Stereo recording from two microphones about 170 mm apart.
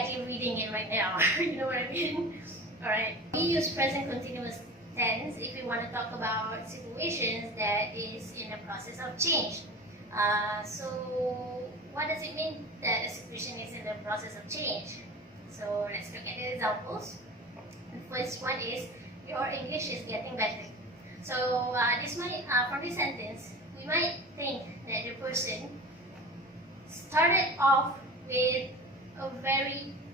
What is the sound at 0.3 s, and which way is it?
A woman's voice, 15° right (ahead or behind).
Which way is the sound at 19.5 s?
15° right (ahead or behind).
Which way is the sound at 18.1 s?
15° right (ahead or behind).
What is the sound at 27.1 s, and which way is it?
A woman's voice, 15° right (ahead or behind).